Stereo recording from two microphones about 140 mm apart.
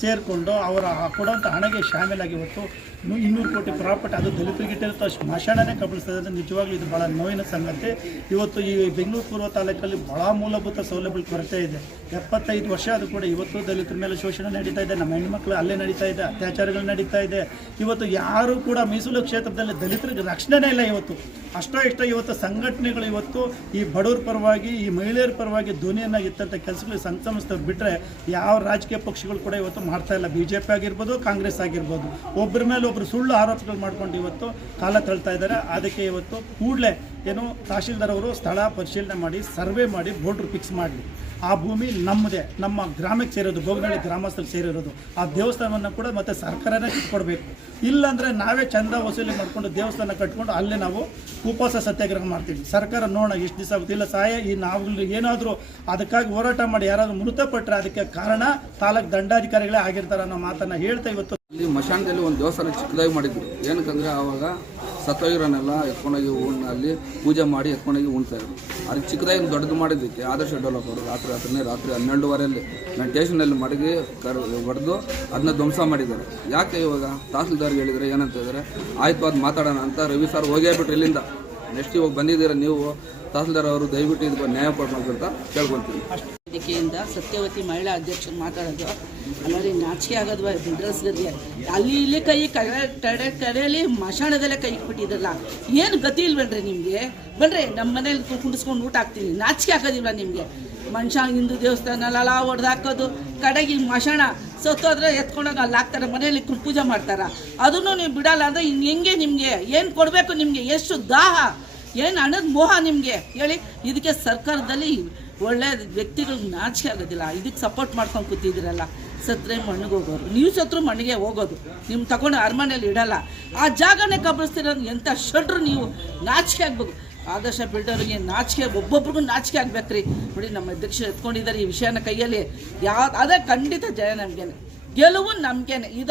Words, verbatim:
ಸೇರಿಕೊಂಡು ಅವರ ಕೊಡುವಂಥ ಹಣಗೆ ಶಾಮೀಲಾಗಿ ಇವತ್ತು ಇನ್ನೂರು ಕೋಟಿ ಪ್ರಾಪರ್ಟಿ ಅದು ದಲಿತರಿಗಿಟ್ಟಿರುತ್ತೋ ಸ್ಮಶಾನನೇ ಕಬಳಿಸ್ತದೆ. ಅಂದರೆ ನಿಜವಾಗ್ಲೂ ಇದು ಭಾಳ ನೋವಿನ ಸಂಗತಿ. ಇವತ್ತು ಈ ಬೆಂಗಳೂರು ಪೂರ್ವ ತಾಲೂಕಲ್ಲಿ ಭಾಳ ಮೂಲಭೂತ ಸೌಲಭ್ಯಗಳ ಕೊರತೆ ಇದೆ. ಎಪ್ಪತ್ತೈದು ವರ್ಷ ಅದು ಕೂಡ ಇವತ್ತು ದಲಿತರ ಮೇಲೆ ಶೋಷಣೆ ನಡೀತಾ ಇದೆ. ನಮ್ಮ ಹೆಣ್ಮಕ್ಳು ಅಲ್ಲೇ ನಡೀತಾ ಇದೆ, ಅತ್ಯಾಚಾರಗಳು ನಡೀತಾ ಇದೆ. ಇವತ್ತು ಯಾರೂ ಕೂಡ ಮೀಸಲು ಕ್ಷೇತ್ರದಲ್ಲಿ ದಲಿತರಿಗೆ ರಕ್ಷಣೆನೇ ಇಲ್ಲ. ಇವತ್ತು ಅಷ್ಟೋ ಇಷ್ಟ ಇವತ್ತು ಸಂಘಟನೆಗಳು ಇವತ್ತು ಈ ಬಡವರ ಪರವಾಗಿ, ಈ ಮಹಿಳೆಯರ ಪರವಾಗಿ ಧ್ವನಿಯನ್ನು ಎತ್ತಂಥ ಕೆಲಸಗಳು ಸಂಘ ಸಂಸ್ಥೆಯವ್ರು ಬಿಟ್ಟರೆ ಯಾವ ರಾಜಕೀಯ ಪಕ್ಷಗಳು ಕೂಡ ಇವತ್ತು ಮಾಡ್ತಾ ಇಲ್ಲ. ಬಿ ಜೆ ಪಿ ಆಗಿರ್ಬೋದು, ಕಾಂಗ್ರೆಸ್ ಆಗಿರ್ಬೋದು, ಒಬ್ಬರ ಮೇಲೆ ಒಬ್ಬರು ಸುಳ್ಳು ಆರೋಪಗಳು ಮಾಡ್ಕೊಂಡು ಇವತ್ತು ಕಾಲ ತಳ್ತಾ ಇದ್ದಾರೆ. ಅದಕ್ಕೆ ಇವತ್ತು ಕೂಡಲೇ ಏನು ತಹಶೀಲ್ದಾರ್ ಅವರು ಸ್ಥಳ ಪರಿಶೀಲನೆ ಮಾಡಿ ಸರ್ವೆ ಮಾಡಿ ಬೋರ್ಡ್ರು ಫಿಕ್ಸ್ ಮಾಡಲಿ. ಆ ಭೂಮಿ ನಮ್ಮದೇ, ನಮ್ಮ ಗ್ರಾಮಕ್ಕೆ ಸೇರೋದು, ಬೋಗನಹಳ್ಳಿ ಗ್ರಾಮಸ್ಥರಿಗೆ ಸೇರಿರೋದು. ಆ ದೇವಸ್ಥಾನವನ್ನು ಕೂಡ ಮತ್ತು ಸರ್ಕಾರನೇ ಕಟ್ಕೊಡ್ಬೇಕು. ಇಲ್ಲಾಂದರೆ ನಾವೇ ಚಂದ ವಸೂಲಿ ಮಾಡಿಕೊಂಡು ದೇವಸ್ಥಾನ ಕಟ್ಕೊಂಡು ಅಲ್ಲೇ ನಾವು ಉಪವಾಸ ಸತ್ಯಾಗ್ರಹ ಮಾಡ್ತೀವಿ. ಸರ್ಕಾರ ನೋಡೋಣ ಎಷ್ಟು ದಿವಸ ಆಗುತ್ತೆ. ಇಲ್ಲ ಸಹಾಯ ಈ ನಾವು ಏನಾದರೂ ಅದಕ್ಕಾಗಿ ಹೋರಾಟ ಮಾಡಿ ಯಾರಾದರೂ ಮೃತಪಟ್ಟರೆ ಅದಕ್ಕೆ ಕಾರಣ ತಾಲೂಕು ದಂಡಾಧಿಕಾರಿಗಳೇ ಆಗಿರ್ತಾರೆ ಅನ್ನೋ ಮಾತನ್ನು ಹೇಳ್ತಾ ಇವತ್ತು ಇಲ್ಲಿ ಮಶಾನದಲ್ಲಿ ಒಂದು ದೇವಸ್ಥಾನ ಚಿಕ್ಕದಾಗಿ ಮಾಡಿದ್ರು. ಏನಕ್ಕಂದರೆ ಆವಾಗ ಸತ್ತೋಗಿರೋನೆಲ್ಲ ಎತ್ಕೊಂಡೋಗಿ ಹೂವನ್ನು ಅಲ್ಲಿ ಪೂಜೆ ಮಾಡಿ ಎತ್ಕೊಂಡೋಗಿ ಉಣ್ತಾಯಿದ್ರು. ಅದಕ್ಕೆ ಚಿಕ್ಕದಾಗಿ ದೊಡ್ಡದು ಮಾಡಿದ್ದಕ್ಕೆ ಆದರ್ಶ ಡೆವಲಪ್ ಅವರು ರಾತ್ರಿ ರಾತ್ರಿನೇ ರಾತ್ರಿ ಹನ್ನೆರಡುವರೆಯಲ್ಲಿ ನಾನು ಸ್ಟೇಷನಲ್ಲಿ ಮಡಗಿ ಕರ್ ಹೊಡೆದು ಅದನ್ನ ಧ್ವಂಸ ಮಾಡಿದ್ದಾರೆ. ಯಾಕೆ ಇವಾಗ ತಹಸೀಲ್ದಾರ್ಗೆ ಹೇಳಿದರೆ ಏನಂತ ಹೇಳಿದರೆ ಆಯಿತು ಅದು ಮಾತಾಡೋಣ ಅಂತ ರವಿ ಸರ್ ಹೋಗೇ ಬಿಟ್ರು ಇಲ್ಲಿಂದ. ನೆಕ್ಸ್ಟ್ ಇವಾಗ ಬಂದಿದ್ದೀರ ನೀವು ತಹಸೀಲ್ದಾರ್ ಅವರು ದಯವಿಟ್ಟು ಇದು ನ್ಯಾಯ ಕೊಡಬೇಕು ಅಂತ ಕೇಳ್ಕೊತೀವಿ. ವೇದಿಕೆಯಿಂದ ಸತ್ಯವತಿ ಮಹಿಳಾ ಅಧ್ಯಕ್ಷರು ಮಾತಾಡೋದು ಅಲ್ಲರಿ ನಾಚಿಕೆ ಆಗೋದು ಬಿಡ್ರಸ್ಗರಿಗೆ ಅಲ್ಲಿ ಇಲ್ಲಿ ಕೈ ಕಡೆ ಕಡೆಯಲ್ಲಿ ಮಶಾಣದಲ್ಲೇ ಕೈ ಇಟ್ಬಿಟ್ಟಿದ್ರಲ್ಲ, ಏನು ಗತಿ ಇಲ್ವೇನ್ರಿ ನಿಮಗೆ? ಬನ್ರಿ ನಮ್ಮ ಮನೇಲಿ ಕುಂಡಿಸ್ಕೊಂಡು ಊಟ ಹಾಕ್ತೀನಿ, ನಾಚಿಕೆ ಹಾಕೋದಿಲ್ಲ ನಿಮಗೆ? ಮನುಷ್ಯ ಹಿಂದೂ ದೇವಸ್ಥಾನಲ್ಲ ಹೊಡೆದು ಹಾಕೋದು, ಕಡೆಗೆ ಮಶಾಣ ಸತ್ತೋದ್ರೆ ಎತ್ಕೊಂಡೋಗಿ ಅಲ್ಲಿ ಹಾಕ್ತಾರೆ, ಮನೆಯಲ್ಲಿ ಪೂಜೆ ಮಾಡ್ತಾರೆ. ಅದನ್ನು ನೀವು ಬಿಡಲ್ಲ ಅಂದರೆ ಇನ್ನು ಹೆಂಗೆ? ನಿಮಗೆ ಏನು ಕೊಡಬೇಕು? ನಿಮಗೆ ಎಷ್ಟು ದಾಹ, ಏನು ಹಣದ ಮೋಹ ನಿಮಗೆ ಹೇಳಿ? ಇದಕ್ಕೆ ಸರ್ಕಾರದಲ್ಲಿ ಒಳ್ಳೆ ವ್ಯಕ್ತಿಗಳಿಗೆ ನಾಚಿಕೆ ಆಗೋದಿಲ್ಲ. ಇದಕ್ಕೆ ಸಪೋರ್ಟ್ ಮಾಡ್ಕೊಂಡು ಕೂತಿದ್ದೀರಲ್ಲ. ಸತ್ತರೆ ಮಣ್ಣಿಗೆ ಹೋಗೋರು, ನೀವು ಸತ್ರು ಮಣ್ಣಿಗೆ ಹೋಗೋದು, ನಿಮ್ಮ ತಗೊಂಡು ಅರಮನೆಯಲ್ಲಿ ಇಡಲ್ಲ. ಆ ಜಾಗನೇ ಕಬಳಿಸ್ತಿರೋದು ಎಂಥ ಶಡ್ರು ನೀವು! ನಾಚಿಕೆ ಆಗ್ಬೇಕು. ಆದರ್ಶ ಬಿಲ್ಡರ್ಗೆ ನಾಚಿಕೆ, ಒಬ್ಬೊಬ್ರಿಗೂ ನಾಚಿಕೆ ಆಗ್ಬೇಕ್ರಿ. ನೋಡಿ ನಮ್ಮ ಅಧ್ಯಕ್ಷರು ಎತ್ಕೊಂಡಿದ್ದಾರೆ ಈ ವಿಷಯನ ಕೈಯಲ್ಲಿ. ಯಾವ ಅದೇ ಖಂಡಿತ ಜಯ ನಮಗೇನೆ, ಗೆಲುವು ನಮಗೇನೆ. ಇದು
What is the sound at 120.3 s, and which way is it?
A woman's voice, centre (ahead or behind).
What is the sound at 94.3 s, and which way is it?
A man's voice, 40° left (ahead or behind).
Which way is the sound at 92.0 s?
5° left (ahead or behind).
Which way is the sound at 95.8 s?
Centre (ahead or behind).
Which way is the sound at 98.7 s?
Centre (ahead or behind).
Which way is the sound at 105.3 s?
Centre (ahead or behind).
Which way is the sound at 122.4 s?
Centre (ahead or behind).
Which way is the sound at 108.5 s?
35° left (ahead or behind).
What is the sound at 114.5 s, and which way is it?
A woman's voice, 5° right (ahead or behind).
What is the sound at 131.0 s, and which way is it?
A woman's voice, centre (ahead or behind).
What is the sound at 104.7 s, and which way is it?
A man's voice, 35° left (ahead or behind).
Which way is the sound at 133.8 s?
Centre (ahead or behind).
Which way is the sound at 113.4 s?
5° right (ahead or behind).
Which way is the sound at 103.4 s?
5° left (ahead or behind).